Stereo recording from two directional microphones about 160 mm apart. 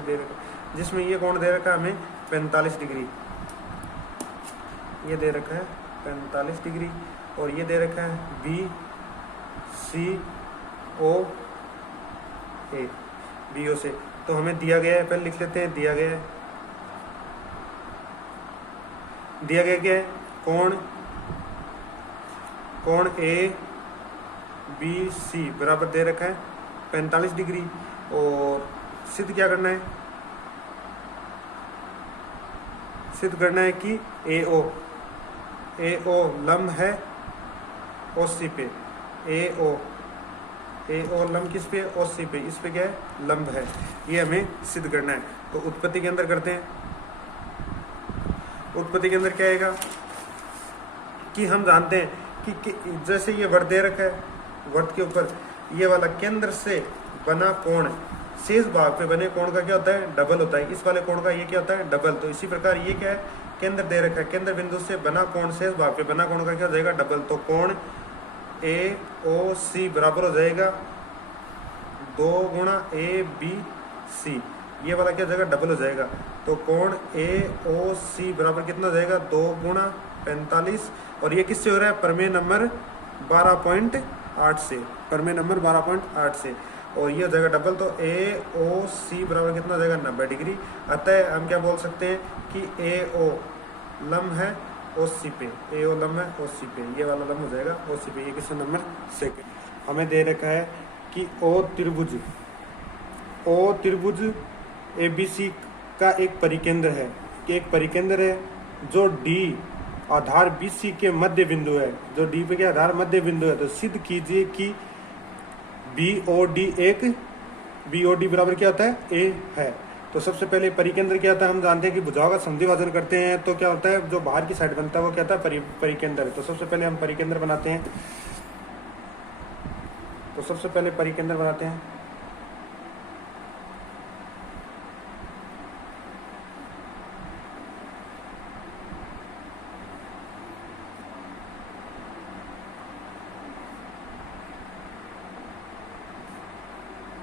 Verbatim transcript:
दे रखा, जिसमें ये कोण दे रखा है हमें पैंतालीस डिग्री, ये दे रखा है पैंतालीस डिग्री, और ये दे रखा है बी सी ओ ए, बी ओ से। तो हमें दिया गया है, पहले लिख लेते हैं, दिया गया है, दिया गया क्या है, कोण कोण ए बी सी बराबर दे रखा है पैंतालीस डिग्री, और सिद्ध क्या करना है, सिद्ध करना है कि ए ओ ए ओ लंब है ओ सी पे, ए ओ ए ओ लंब किस पे, ओ सी पे, इस पे क्या है, लंब है, ये हमें सिद्ध करना है। तो उत्पत्ति के अंदर करते हैं, उत्पत्ति के अंदर क्या आएगा कि हम जानते हैं कि, कि जैसे ये वर्त दे रखा है, वर्त के ऊपर ये वाला केंद्र से बना कोण शेष भाग पे बने कोण का क्या होता है, डबल होता है, इस वाले कोण का ये क्या होता है, डबल। तो इसी प्रकार ये क्या है, केंद्र दे रखा है, केंद्र बिंदु से बना कोण शेष भाग पे बना कोण का क्या हो जाएगा, डबल। तो कोण ए ओ सी बराबर हो जाएगा दो गुणा ए बी सी, ये वाला क्या हो जाएगा, डबल हो जाएगा। तो कोण ए ओ सी बराबर कितना हो जाएगा, दो गुणा पैंतालीस, और ये किससे हो रहा है, प्रमेय नंबर बारह पॉइंट आठ से, प्रमेय नंबर बारह पॉइंट आठ से, और ये हो जाएगा डबल। तो ए ओ सी बराबर कितना हो जाएगा, नब्बे डिग्री। अतः हम क्या बोल सकते हैं कि ए ओ लंब है ओ सी पे, ए ओ लंब है ओ सी पे, ये वाला लंब हो जाएगा ओ सी पे। ये क्वेश्चन नंबर सेकंड हमें दे रखा है कि ओ त्रिभुज ओ त्रिभुज ए बी सी का एक परिकेंद्र है, कि एक परिकेंद्र है जो डी आधार बी सी के मध्य बिंदु है, जो डी पे के आधार मध्य बिंदु है। तो सिद्ध कीजिए कि बी ओ डी एक बी ओ डी बराबर क्या होता है, ए है। तो सबसे पहले परिकेंद्र क्या होता है, हम जानते हैं कि भुजाओं का संधिभाजन करते हैं तो क्या होता है, जो बाहर की साइड बनता है वो क्या होता है, परि, परिकेंद्र। तो सबसे पहले हम परिकेंद्र बनाते हैं, तो सबसे पहले परिकेंद्र बनाते हैं।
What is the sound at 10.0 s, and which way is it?
Speech, 90° right.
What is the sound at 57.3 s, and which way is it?
A man's voice, 90° right.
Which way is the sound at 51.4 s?
90° right.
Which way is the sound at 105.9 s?
50° right (ahead or behind).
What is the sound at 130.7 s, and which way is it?
Speech, 35° right (ahead or behind).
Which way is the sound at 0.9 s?
90° right.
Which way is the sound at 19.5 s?
75° right (ahead or behind).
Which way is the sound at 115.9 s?
55° right (ahead or behind).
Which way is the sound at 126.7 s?
40° right (ahead or behind).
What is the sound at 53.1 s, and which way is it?
A man's voice, 90° right.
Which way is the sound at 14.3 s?
90° right.